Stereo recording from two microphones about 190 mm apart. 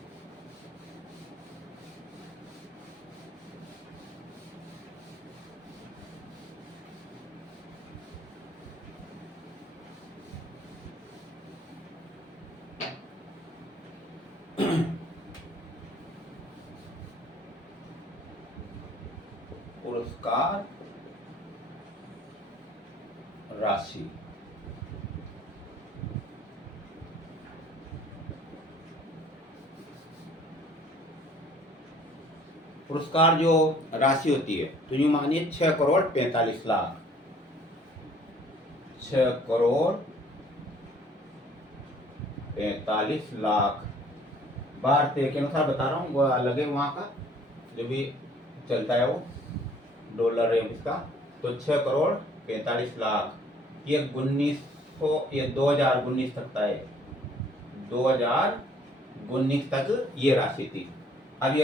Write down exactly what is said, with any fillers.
पुरस्कार राशि पुरस्कार जो राशि होती है तो यूं मानिए छह करोड़ पैंतालीस लाख छह करोड़ पैंतालीस लाख भारतीय के अनुसार बता रहा हूँ, वो अलग है वहाँ का जो भी चलता है वो डॉलर है इसका। तो छह करोड़ पैंतालीस लाख ये उन्नीस सौ ये दो हजार उन्नीस तक था, दो हजार उन्नीस तक ये राशि थी। अब ये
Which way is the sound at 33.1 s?
30° left (ahead or behind).